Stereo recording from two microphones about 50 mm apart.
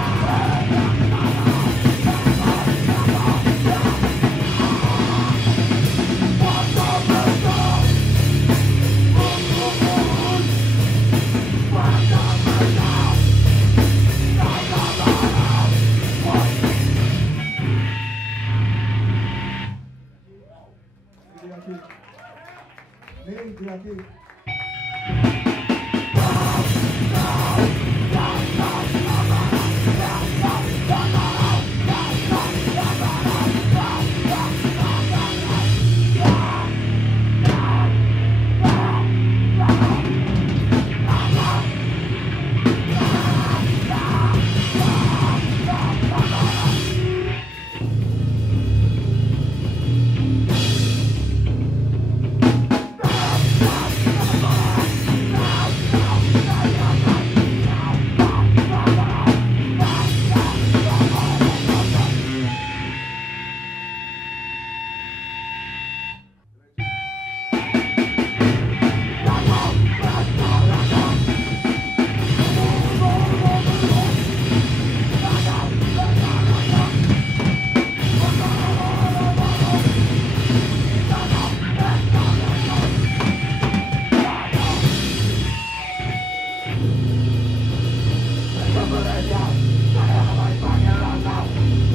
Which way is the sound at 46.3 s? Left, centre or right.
Left.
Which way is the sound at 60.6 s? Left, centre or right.
Centre.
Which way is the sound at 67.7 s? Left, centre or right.
Centre.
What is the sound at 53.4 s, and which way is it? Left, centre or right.
Music, centre.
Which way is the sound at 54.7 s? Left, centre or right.
Centre.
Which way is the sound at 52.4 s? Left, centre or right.
Centre.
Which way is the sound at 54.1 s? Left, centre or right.
Centre.